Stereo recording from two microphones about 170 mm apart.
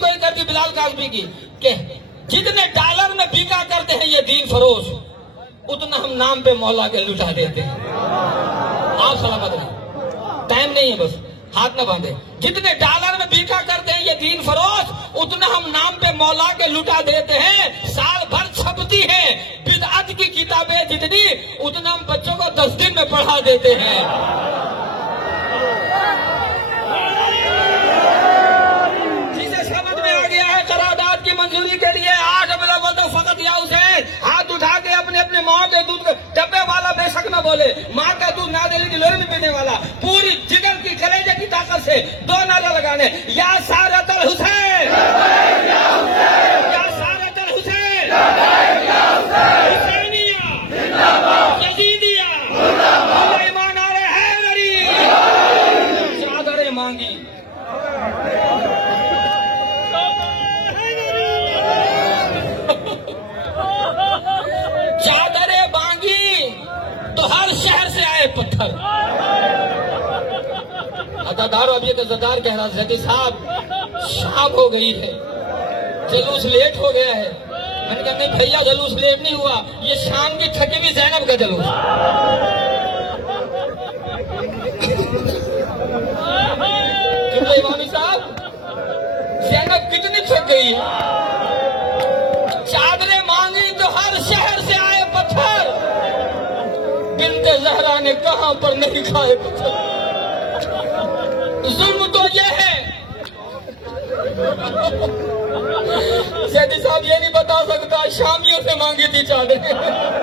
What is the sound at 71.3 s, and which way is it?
Speech, 25° right (ahead or behind).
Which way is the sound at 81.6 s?
Centre (ahead or behind).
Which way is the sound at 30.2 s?
40° left (ahead or behind).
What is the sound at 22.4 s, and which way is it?
A man's voice, 30° right (ahead or behind).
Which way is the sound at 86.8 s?
30° right (ahead or behind).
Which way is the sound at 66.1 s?
30° right (ahead or behind).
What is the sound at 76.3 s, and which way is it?
Speech, 25° right (ahead or behind).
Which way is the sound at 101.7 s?
30° right (ahead or behind).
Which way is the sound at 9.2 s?
30° right (ahead or behind).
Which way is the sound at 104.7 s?
25° right (ahead or behind).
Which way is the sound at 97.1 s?
30° right (ahead or behind).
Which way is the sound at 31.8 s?
10° left (ahead or behind).